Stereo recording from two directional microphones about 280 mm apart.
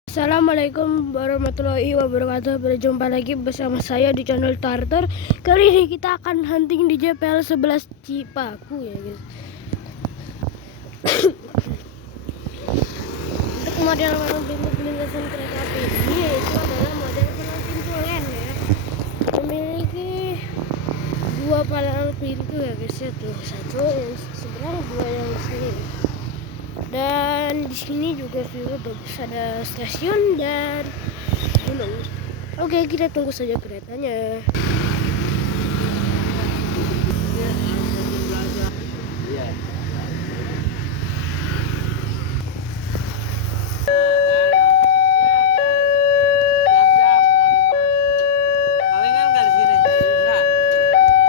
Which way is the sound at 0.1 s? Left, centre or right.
Centre.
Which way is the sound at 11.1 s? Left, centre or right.
Centre.